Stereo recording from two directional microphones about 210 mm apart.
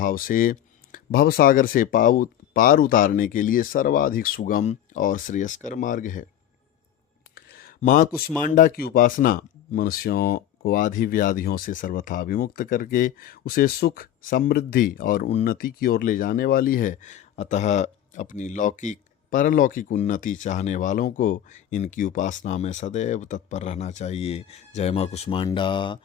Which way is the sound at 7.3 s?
45° left (ahead or behind).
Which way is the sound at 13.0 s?
45° left (ahead or behind).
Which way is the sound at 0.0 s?
40° left (ahead or behind).